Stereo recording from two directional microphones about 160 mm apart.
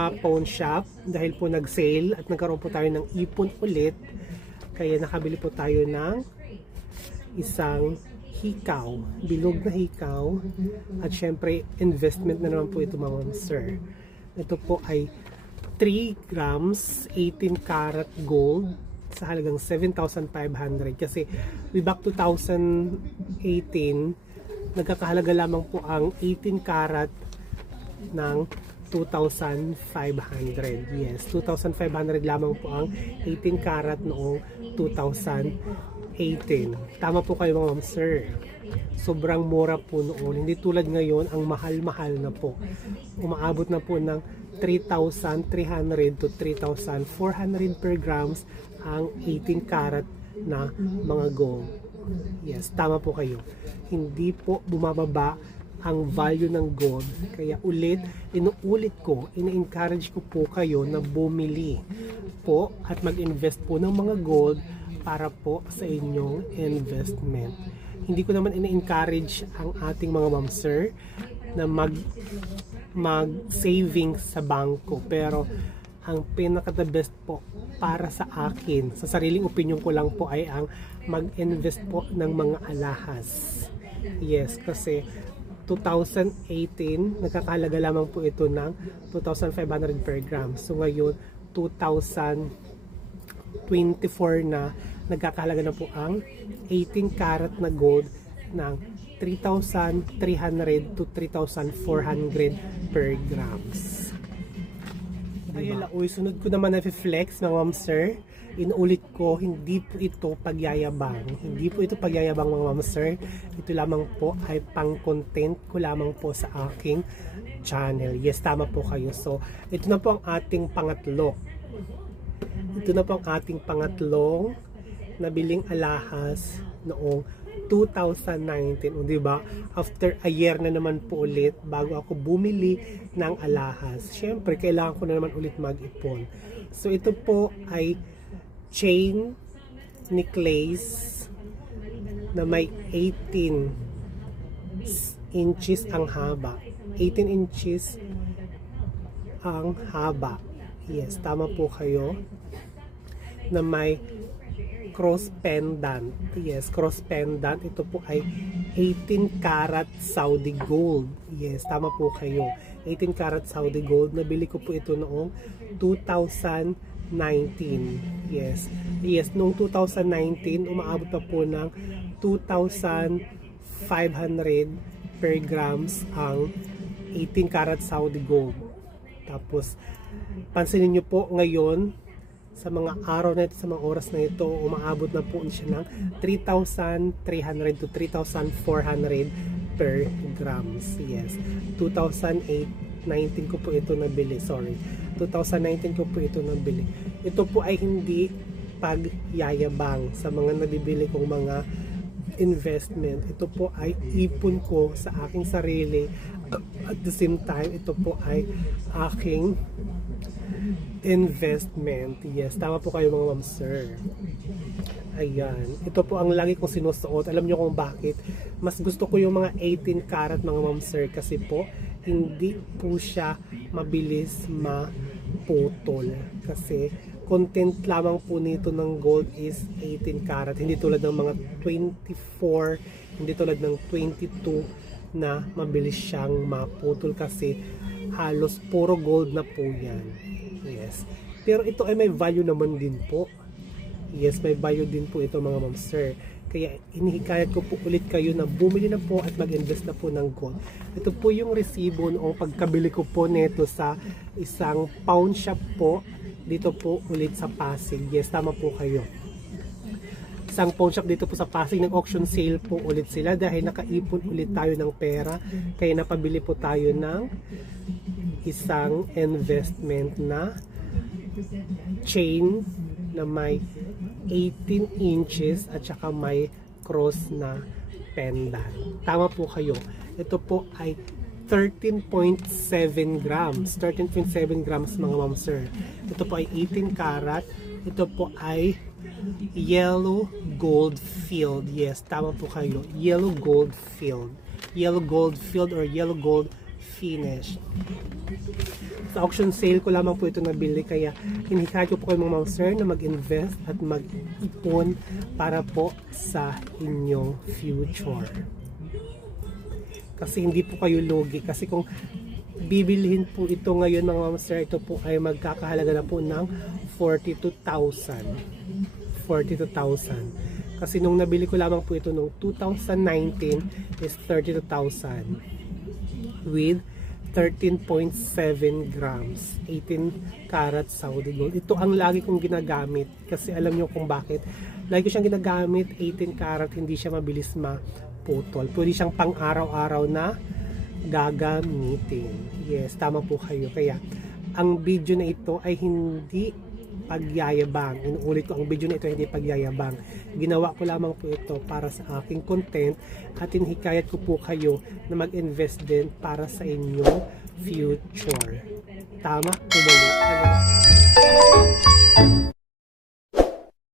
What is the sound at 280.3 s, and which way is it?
A woman's voice, centre (ahead or behind).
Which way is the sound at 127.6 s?
15° right (ahead or behind).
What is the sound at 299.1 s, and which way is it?
Speech, 10° right (ahead or behind).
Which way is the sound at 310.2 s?
10° right (ahead or behind).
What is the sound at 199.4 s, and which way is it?
Speech, 15° right (ahead or behind).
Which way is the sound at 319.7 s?
10° right (ahead or behind).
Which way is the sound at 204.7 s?
15° right (ahead or behind).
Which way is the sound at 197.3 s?
10° right (ahead or behind).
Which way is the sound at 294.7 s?
5° right (ahead or behind).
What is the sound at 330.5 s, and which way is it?
Speech, 10° right (ahead or behind).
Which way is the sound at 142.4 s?
15° right (ahead or behind).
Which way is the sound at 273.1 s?
15° right (ahead or behind).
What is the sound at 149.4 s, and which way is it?
A woman's voice, 15° right (ahead or behind).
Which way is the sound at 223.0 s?
15° right (ahead or behind).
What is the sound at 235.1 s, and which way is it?
Speech, 15° right (ahead or behind).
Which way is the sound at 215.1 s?
10° right (ahead or behind).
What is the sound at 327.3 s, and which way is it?
Speech, 10° right (ahead or behind).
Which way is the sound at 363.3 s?
Centre (ahead or behind).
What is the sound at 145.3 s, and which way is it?
A woman's voice, 15° right (ahead or behind).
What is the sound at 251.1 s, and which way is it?
Speech, 10° right (ahead or behind).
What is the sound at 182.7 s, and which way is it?
Speech, 15° right (ahead or behind).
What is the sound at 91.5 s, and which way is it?
Speech, 10° right (ahead or behind).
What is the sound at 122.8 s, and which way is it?
Speech, 15° right (ahead or behind).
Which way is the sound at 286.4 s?
Centre (ahead or behind).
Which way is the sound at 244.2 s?
15° right (ahead or behind).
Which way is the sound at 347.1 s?
15° right (ahead or behind).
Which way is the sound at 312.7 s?
10° right (ahead or behind).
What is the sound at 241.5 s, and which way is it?
Speech, 15° right (ahead or behind).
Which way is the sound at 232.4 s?
15° right (ahead or behind).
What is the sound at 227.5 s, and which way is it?
Speech, 10° right (ahead or behind).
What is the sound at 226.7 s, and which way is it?
Speech, 10° right (ahead or behind).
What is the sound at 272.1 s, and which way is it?
Speech, 10° right (ahead or behind).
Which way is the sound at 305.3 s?
15° right (ahead or behind).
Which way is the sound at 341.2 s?
10° right (ahead or behind).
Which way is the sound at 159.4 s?
15° right (ahead or behind).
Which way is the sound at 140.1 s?
10° right (ahead or behind).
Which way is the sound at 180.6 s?
15° right (ahead or behind).